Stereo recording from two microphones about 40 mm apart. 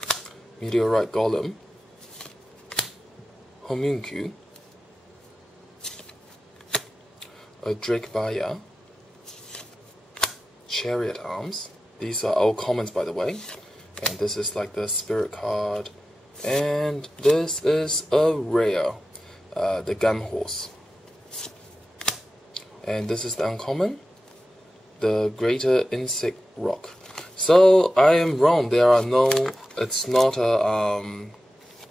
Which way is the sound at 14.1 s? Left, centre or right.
Centre.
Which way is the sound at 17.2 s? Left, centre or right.
Centre.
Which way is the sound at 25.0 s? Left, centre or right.
Centre.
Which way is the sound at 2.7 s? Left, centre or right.
Centre.